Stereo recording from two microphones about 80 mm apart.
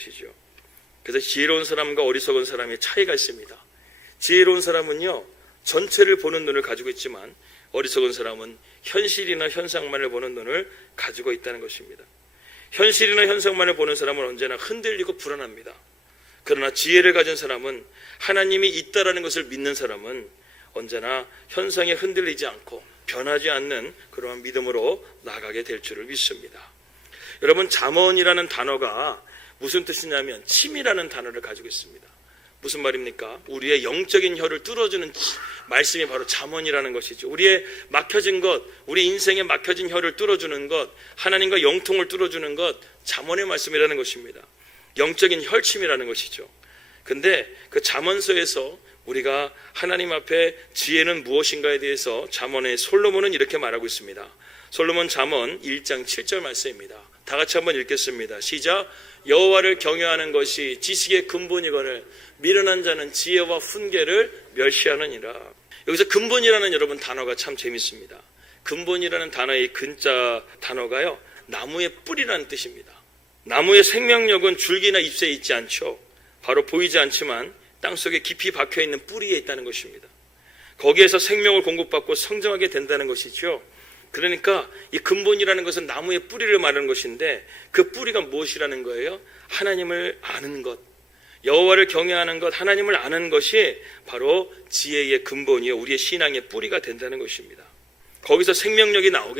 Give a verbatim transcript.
것이죠. 그래서 지혜로운 사람과 어리석은 사람의 차이가 있습니다. 지혜로운 사람은요, 전체를 보는 눈을 가지고 있지만 어리석은 사람은 현실이나 현상만을 보는 눈을 가지고 있다는 것입니다. 현실이나 현상만을 보는 사람은 언제나 흔들리고 불안합니다. 그러나 지혜를 가진 사람은, 하나님이 있다라는 것을 믿는 사람은 언제나 현상에 흔들리지 않고 변하지 않는 그러한 믿음으로 나아가게 될 줄을 믿습니다. 여러분, 잠언이라는 단어가 무슨 뜻이냐면 침이라는 단어를 가지고 있습니다. 무슨 말입니까? 우리의 영적인 혀를 뚫어주는 말씀이 바로 잠언이라는 것이죠. 우리의 막혀진 것, 우리 인생에 막혀진 혀를 뚫어주는 것, 하나님과 영통을 뚫어주는 것, 잠언의 말씀이라는 것입니다. 영적인 혈침이라는 것이죠. 근데 그 잠언서에서 우리가 하나님 앞에 지혜는 무엇인가에 대해서 잠언의 솔로몬은 이렇게 말하고 있습니다. 솔로몬 잠언 일 장 칠 절 말씀입니다. 다 같이 한번 읽겠습니다. 시작. 여호와를 경외하는 것이 지식의 근본이거늘 미련한 자는 지혜와 훈계를 멸시하느니라. 여기서 근본이라는 여러분 단어가 참 재밌습니다. 근본이라는 단어의 근자 단어가요, 나무의 뿌리라는 뜻입니다. 나무의 생명력은 줄기나 잎에 있지 않죠. 바로 보이지 않지만 땅속에 깊이 박혀있는 뿌리에 있다는 것입니다. 거기에서 생명을 공급받고 성장하게 된다는 것이죠. 그러니까 이 근본이라는 것은 나무의 뿌리를 말하는 것인데, 그 뿌리가 무엇이라는 거예요? 하나님을 아는 것, 여호와를 경외하는 것, 하나님을 아는 것이 바로 지혜의 근본이요, 우리의 신앙의 뿌리가 된다는 것입니다. 거기서 생명력이 나오게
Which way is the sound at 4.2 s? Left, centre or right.
Left.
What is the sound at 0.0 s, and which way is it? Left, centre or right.
A man's voice, centre.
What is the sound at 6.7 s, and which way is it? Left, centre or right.
A man's voice, centre.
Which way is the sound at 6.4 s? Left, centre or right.
Left.